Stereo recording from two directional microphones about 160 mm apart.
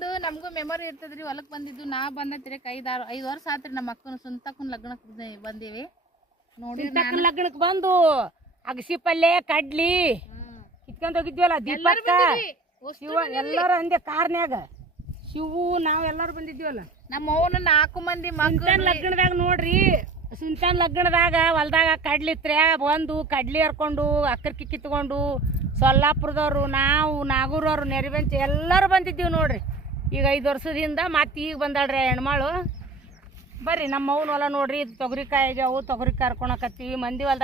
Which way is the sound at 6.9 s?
60° right (ahead or behind).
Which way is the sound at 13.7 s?
15° right (ahead or behind).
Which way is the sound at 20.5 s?
40° right (ahead or behind).